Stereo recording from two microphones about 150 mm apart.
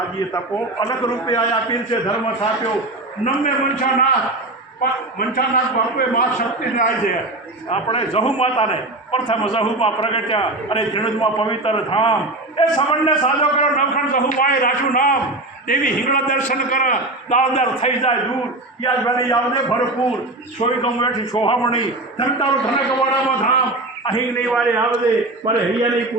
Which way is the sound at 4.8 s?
75° left (ahead or behind).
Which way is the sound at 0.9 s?
25° left (ahead or behind).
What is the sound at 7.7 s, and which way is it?
A man's voice, 40° left (ahead or behind).